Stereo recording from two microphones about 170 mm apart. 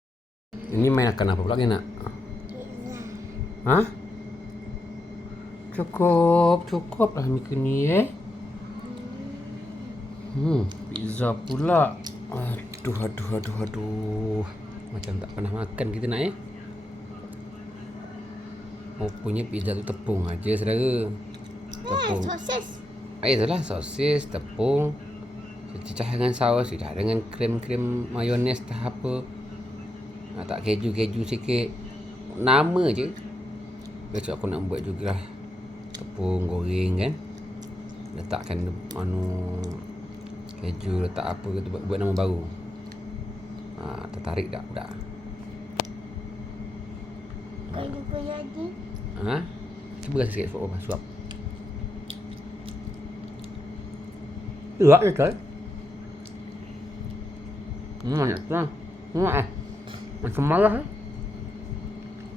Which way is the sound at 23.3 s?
5° right (ahead or behind).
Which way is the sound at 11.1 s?
10° left (ahead or behind).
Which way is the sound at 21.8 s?
25° right (ahead or behind).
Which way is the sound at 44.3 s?
35° right (ahead or behind).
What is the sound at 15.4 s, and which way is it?
A man's voice, 10° right (ahead or behind).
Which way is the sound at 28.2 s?
5° right (ahead or behind).